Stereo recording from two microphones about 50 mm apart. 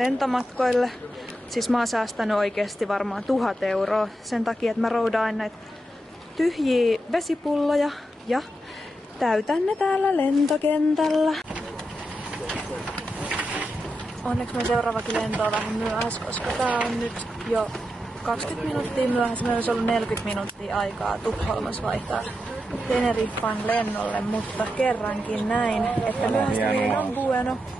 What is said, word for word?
lentomatkoille. Siis mä oon säästänyt oikeasti varmaan tuhat euroa sen takia, että mä roudaan näitä tyhjiä vesipulloja ja täytän ne täällä lentokentällä. Onneksi mun seuraavakin lento on vähän myöhässä, koska tää on nyt jo kaksikymmentä minuuttia myöhässä. Meillä olisi ollut neljäkymmentä minuuttia aikaa Tukholmassa vaihtaa Teneriffan lennolle, mutta kerrankin näin, että myöhästyminen on bueno.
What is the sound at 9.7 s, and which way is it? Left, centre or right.
A woman's voice, centre.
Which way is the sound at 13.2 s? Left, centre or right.
Right.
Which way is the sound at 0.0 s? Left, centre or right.
Centre.